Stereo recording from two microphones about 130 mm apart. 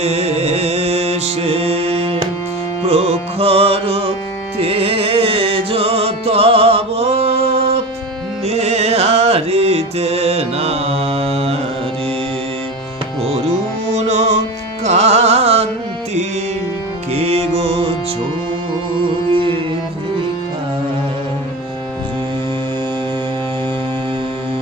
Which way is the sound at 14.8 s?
60° right (ahead or behind).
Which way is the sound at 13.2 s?
50° right (ahead or behind).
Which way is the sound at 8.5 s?
55° right (ahead or behind).